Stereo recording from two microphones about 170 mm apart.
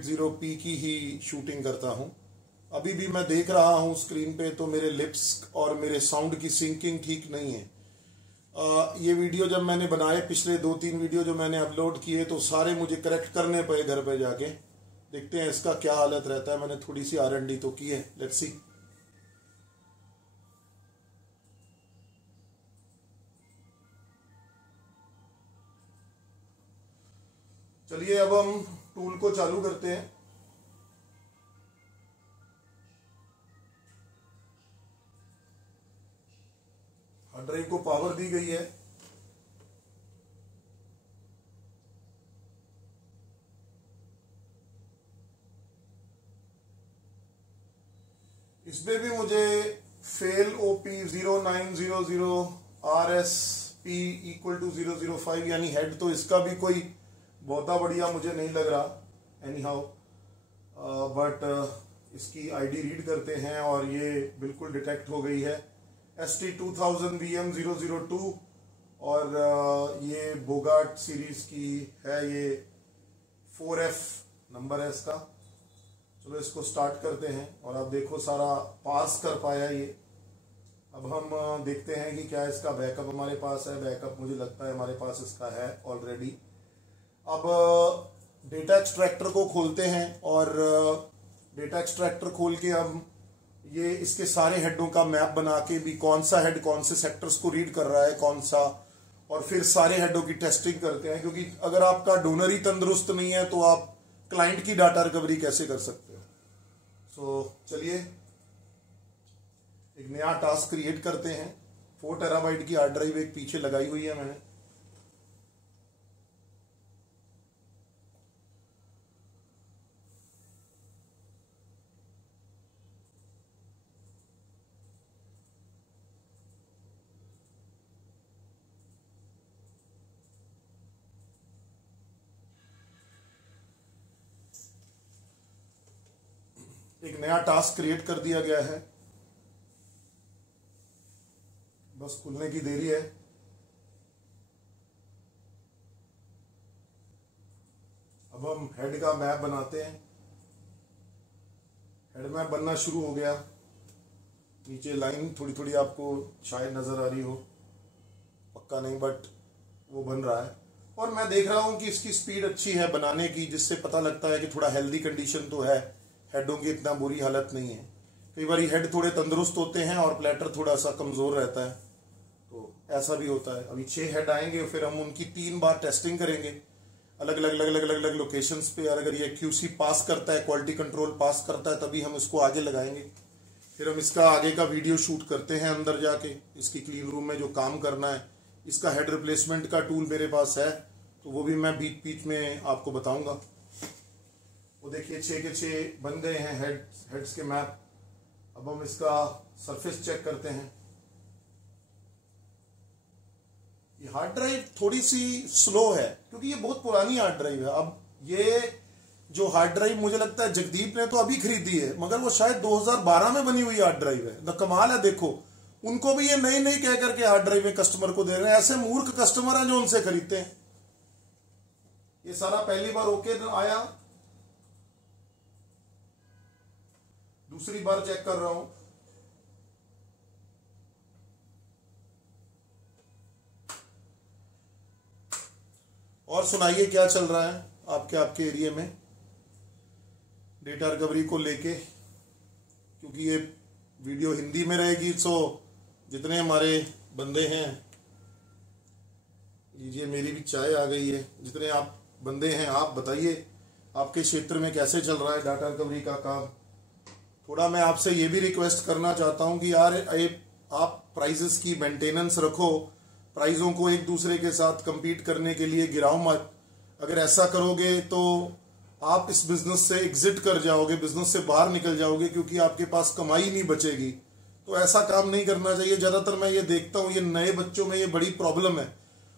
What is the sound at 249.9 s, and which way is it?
A man's voice, 30° right (ahead or behind).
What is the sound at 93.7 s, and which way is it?
Speech, 20° right (ahead or behind).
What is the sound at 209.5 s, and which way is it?
Speech, 20° right (ahead or behind).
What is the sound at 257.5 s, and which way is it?
A man's voice, 25° right (ahead or behind).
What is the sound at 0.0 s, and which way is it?
A man's voice, 25° right (ahead or behind).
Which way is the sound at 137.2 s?
20° right (ahead or behind).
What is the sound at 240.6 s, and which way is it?
A man's voice, 20° right (ahead or behind).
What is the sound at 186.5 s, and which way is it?
Speech, 20° right (ahead or behind).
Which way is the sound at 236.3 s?
20° right (ahead or behind).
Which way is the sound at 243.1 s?
20° right (ahead or behind).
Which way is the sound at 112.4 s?
20° right (ahead or behind).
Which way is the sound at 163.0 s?
20° right (ahead or behind).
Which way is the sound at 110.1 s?
20° right (ahead or behind).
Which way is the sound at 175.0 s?
20° right (ahead or behind).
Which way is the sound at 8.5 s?
25° right (ahead or behind).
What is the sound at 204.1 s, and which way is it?
Speech, 20° right (ahead or behind).